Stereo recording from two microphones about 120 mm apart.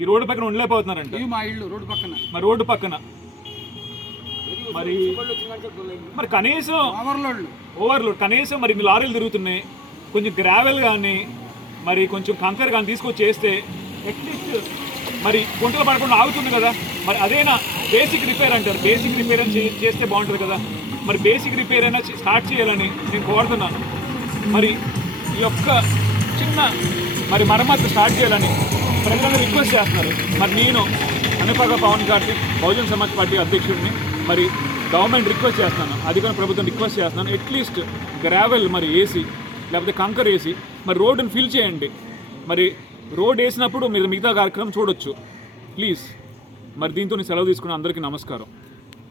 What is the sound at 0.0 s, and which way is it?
A man's voice, 55° right (ahead or behind).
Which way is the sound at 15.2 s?
55° right (ahead or behind).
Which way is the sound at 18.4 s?
55° right (ahead or behind).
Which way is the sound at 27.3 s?
40° right (ahead or behind).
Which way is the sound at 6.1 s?
60° right (ahead or behind).